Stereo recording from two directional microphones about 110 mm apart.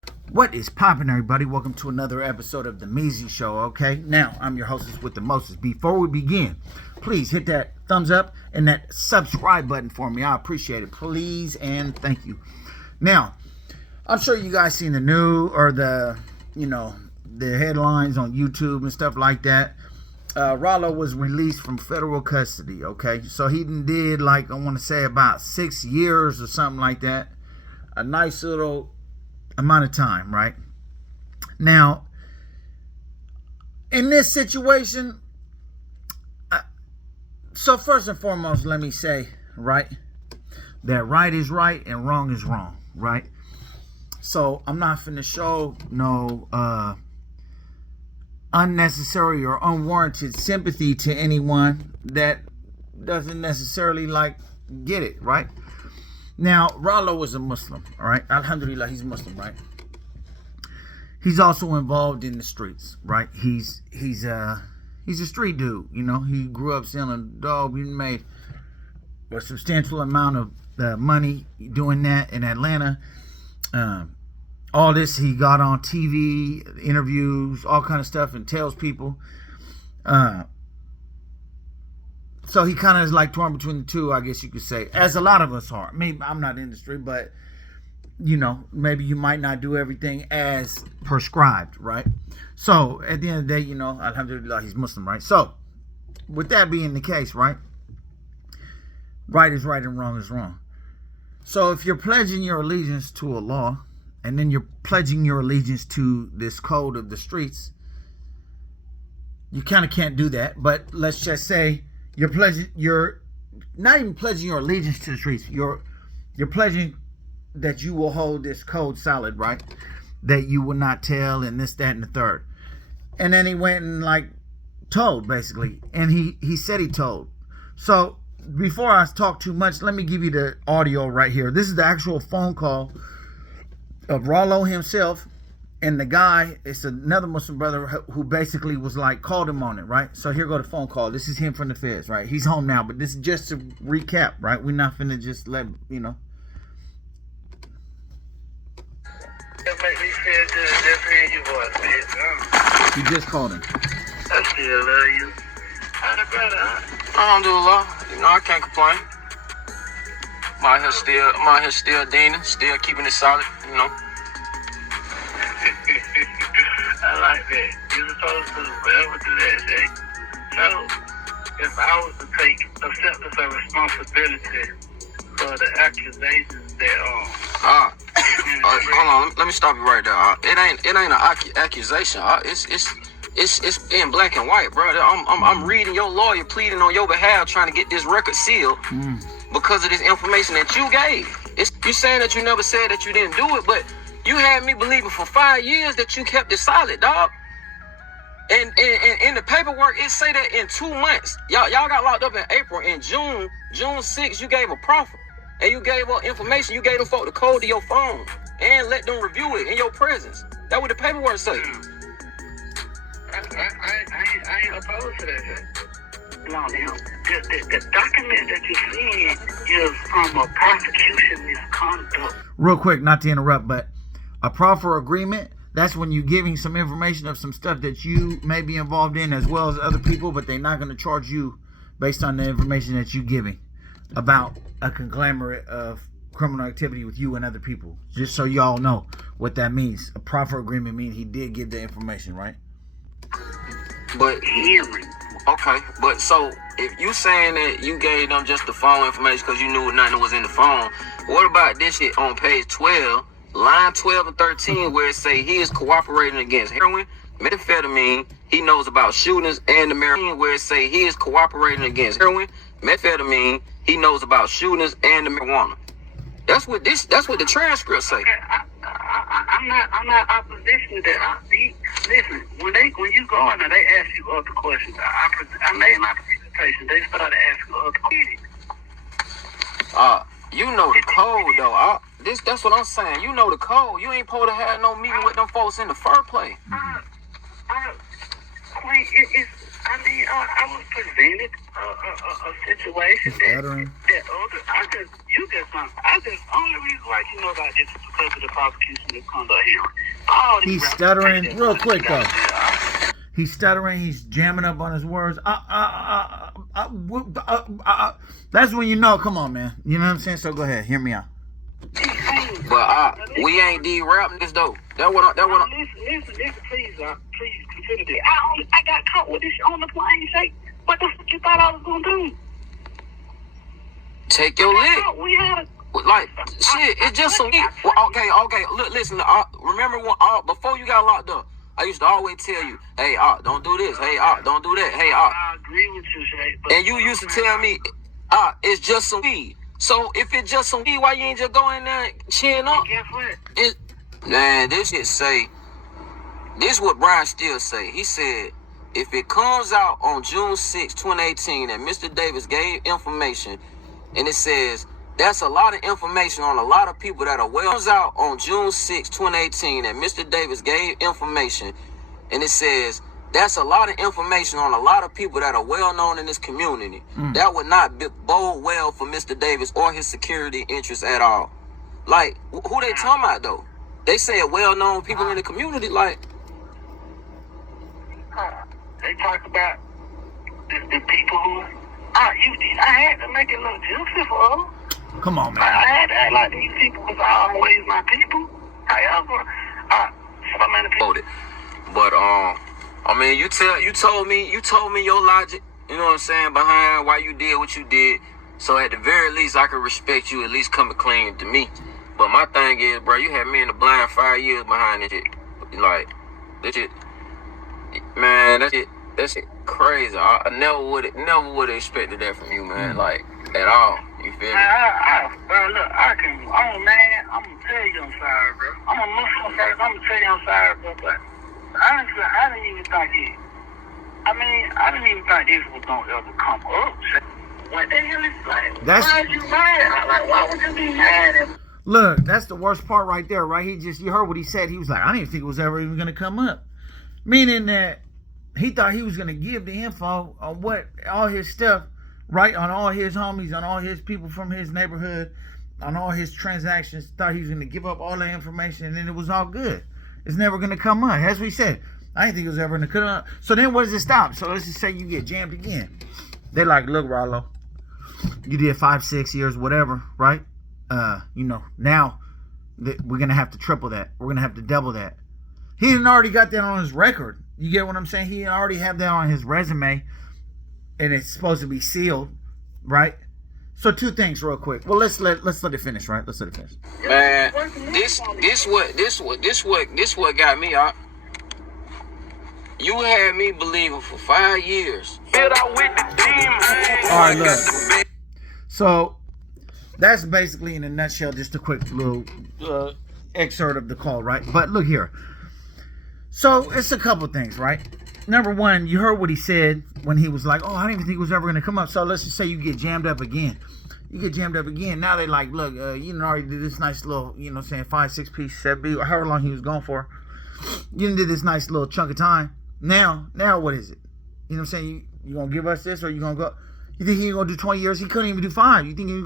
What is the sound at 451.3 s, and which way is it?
Speech, 35° right (ahead or behind).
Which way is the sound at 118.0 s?
45° right (ahead or behind).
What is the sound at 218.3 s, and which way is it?
Music, 25° left (ahead or behind).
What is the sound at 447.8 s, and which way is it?
Speech, 25° right (ahead or behind).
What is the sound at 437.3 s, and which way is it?
Speech, 30° right (ahead or behind).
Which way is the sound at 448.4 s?
35° right (ahead or behind).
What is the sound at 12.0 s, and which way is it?
Speech, 35° right (ahead or behind).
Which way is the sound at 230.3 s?
45° right (ahead or behind).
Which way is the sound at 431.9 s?
35° right (ahead or behind).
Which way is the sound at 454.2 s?
30° right (ahead or behind).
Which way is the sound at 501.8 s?
40° right (ahead or behind).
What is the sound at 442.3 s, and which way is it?
Speech, 30° right (ahead or behind).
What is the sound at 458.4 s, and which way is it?
Speech, 35° right (ahead or behind).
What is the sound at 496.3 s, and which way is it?
Speech, 45° right (ahead or behind).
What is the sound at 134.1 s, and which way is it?
Speech, 30° right (ahead or behind).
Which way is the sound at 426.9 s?
25° left (ahead or behind).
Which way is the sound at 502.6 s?
25° right (ahead or behind).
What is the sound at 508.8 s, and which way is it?
Speech, 25° right (ahead or behind).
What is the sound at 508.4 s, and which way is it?
Speech, 15° right (ahead or behind).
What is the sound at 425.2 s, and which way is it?
Speech, 25° left (ahead or behind).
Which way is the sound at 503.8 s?
45° right (ahead or behind).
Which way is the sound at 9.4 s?
25° right (ahead or behind).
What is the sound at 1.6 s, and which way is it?
Speech, 40° right (ahead or behind).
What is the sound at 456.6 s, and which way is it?
A man's voice, 15° right (ahead or behind).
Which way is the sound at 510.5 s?
45° right (ahead or behind).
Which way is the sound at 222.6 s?
30° right (ahead or behind).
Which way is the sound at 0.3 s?
40° right (ahead or behind).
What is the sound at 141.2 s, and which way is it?
Speech, 40° right (ahead or behind).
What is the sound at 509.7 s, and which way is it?
Speech, 20° right (ahead or behind).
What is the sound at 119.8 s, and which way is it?
Speech, 30° right (ahead or behind).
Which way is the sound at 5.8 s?
25° right (ahead or behind).